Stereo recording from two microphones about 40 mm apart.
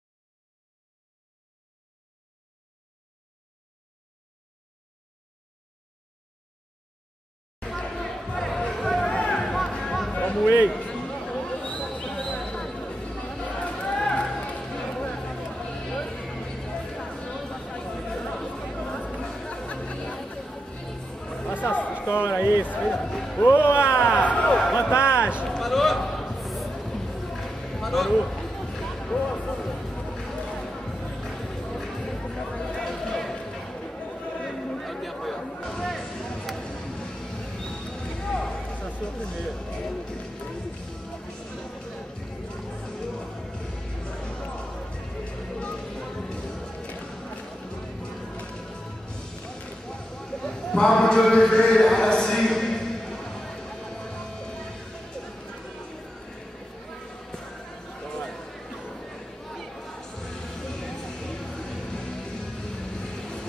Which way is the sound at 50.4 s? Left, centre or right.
Centre.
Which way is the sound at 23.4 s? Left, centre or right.
Left.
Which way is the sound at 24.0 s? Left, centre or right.
Left.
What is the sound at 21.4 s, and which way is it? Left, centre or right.
Speech, left.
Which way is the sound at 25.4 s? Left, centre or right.
Centre.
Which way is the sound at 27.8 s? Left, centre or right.
Centre.